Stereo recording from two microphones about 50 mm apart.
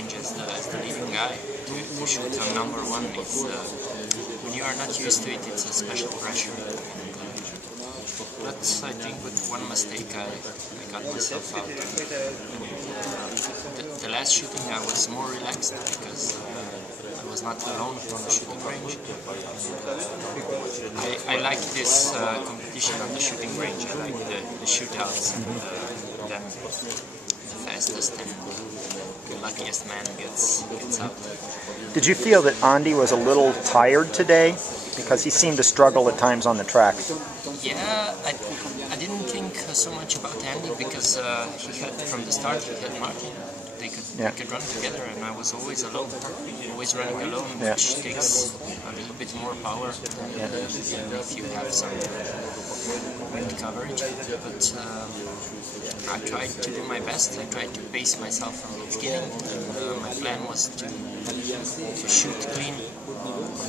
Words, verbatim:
Just uh, as the leading guy to shoot on number one, it's, uh, when you are not used to it, it's a special pressure. And, uh, but I think with one mistake I, I got myself out. And, uh, the, the last shooting I was more relaxed because uh, I was not alone on the shooting range. And, uh, I, I like this uh, competition on the shooting range. I like the, the shootouts and uh, then the fastest and the luckiest man gets, gets out. Did you feel that Andy was a little tired today? Because he seemed to struggle at times on the track. Yeah, I, I didn't think so much about Andy because uh, he had, from the start, he had Martin. They could, yeah. they could run together, and I was always alone, always running alone, yeah. which takes a little bit more power than yeah. uh, if you have some wind coverage. But um, I tried to do my best. I tried to pace myself from the beginning, and uh, my plan was to, to shoot clean.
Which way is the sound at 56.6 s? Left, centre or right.
Centre.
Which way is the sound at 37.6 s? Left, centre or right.
Centre.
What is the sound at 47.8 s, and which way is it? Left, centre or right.
Speech, centre.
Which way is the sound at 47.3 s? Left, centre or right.
Centre.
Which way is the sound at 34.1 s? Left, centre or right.
Centre.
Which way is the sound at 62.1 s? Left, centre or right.
Centre.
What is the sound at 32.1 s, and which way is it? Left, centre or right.
Speech, centre.